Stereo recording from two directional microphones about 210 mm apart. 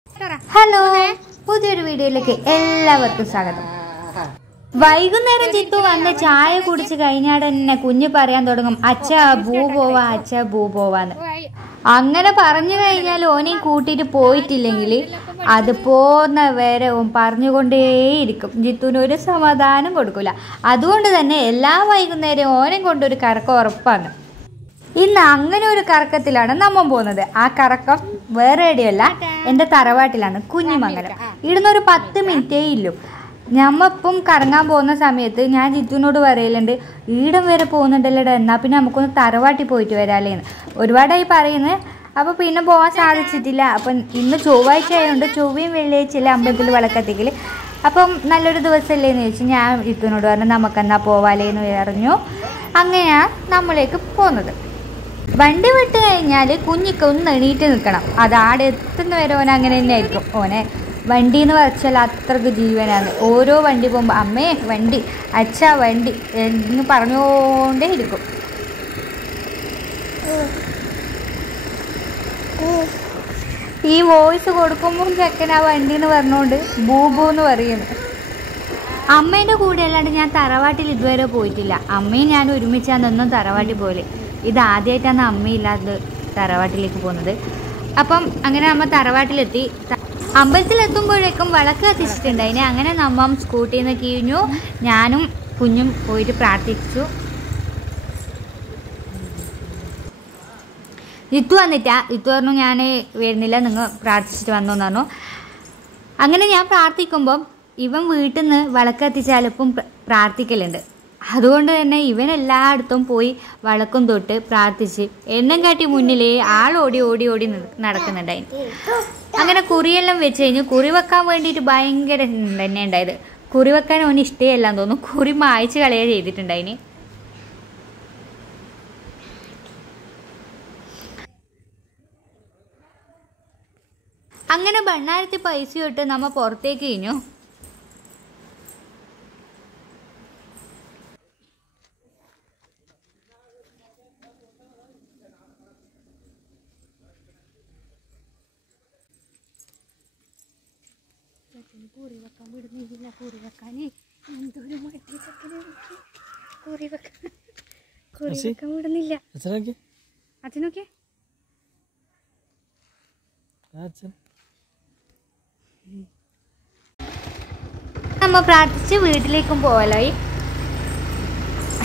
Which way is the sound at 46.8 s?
5° right (ahead or behind).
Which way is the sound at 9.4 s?
10° right (ahead or behind).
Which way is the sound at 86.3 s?
10° right (ahead or behind).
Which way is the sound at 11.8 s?
Centre (ahead or behind).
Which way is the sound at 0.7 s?
10° right (ahead or behind).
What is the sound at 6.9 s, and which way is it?
A woman's voice, 30° right (ahead or behind).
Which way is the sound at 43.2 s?
15° right (ahead or behind).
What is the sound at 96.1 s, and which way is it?
A woman's voice, 5° right (ahead or behind).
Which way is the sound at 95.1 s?
20° right (ahead or behind).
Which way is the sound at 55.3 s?
5° left (ahead or behind).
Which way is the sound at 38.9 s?
10° right (ahead or behind).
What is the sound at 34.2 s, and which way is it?
A woman's voice, 10° right (ahead or behind).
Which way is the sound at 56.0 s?
10° right (ahead or behind).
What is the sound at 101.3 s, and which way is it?
A woman's voice, 10° right (ahead or behind).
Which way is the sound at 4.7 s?
20° right (ahead or behind).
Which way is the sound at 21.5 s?
Centre (ahead or behind).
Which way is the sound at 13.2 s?
25° right (ahead or behind).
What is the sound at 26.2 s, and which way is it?
A woman's voice, centre (ahead or behind).